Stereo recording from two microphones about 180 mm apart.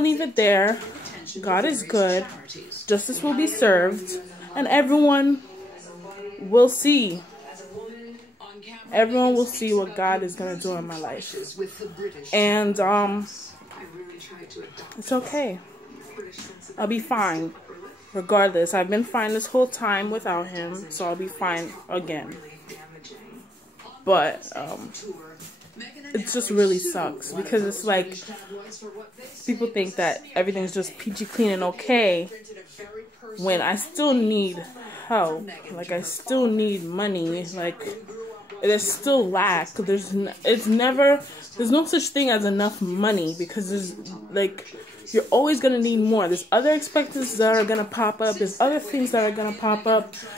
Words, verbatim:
Leave it there. God is good. Justice will be served. And everyone will see. Everyone will see what God is going to do in my life. And um, it's okay. I'll be fine. Regardless, I've been fine this whole time without him, so I'll be fine again. But um, it just really sucks because it's like people think that everything's just peachy clean and okay when I still need help. Like I still need money. Like there's still lack. There's n it's never there's no such thing as enough money because there's like. You're always going to need more. There's other expenses that are going to pop up. There's other things that are going to pop up.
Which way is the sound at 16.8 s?
10° left (ahead or behind).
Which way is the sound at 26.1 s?
10° left (ahead or behind).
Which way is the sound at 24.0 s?
10° left (ahead or behind).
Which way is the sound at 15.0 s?
15° left (ahead or behind).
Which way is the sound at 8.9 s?
10° left (ahead or behind).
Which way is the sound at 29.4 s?
10° left (ahead or behind).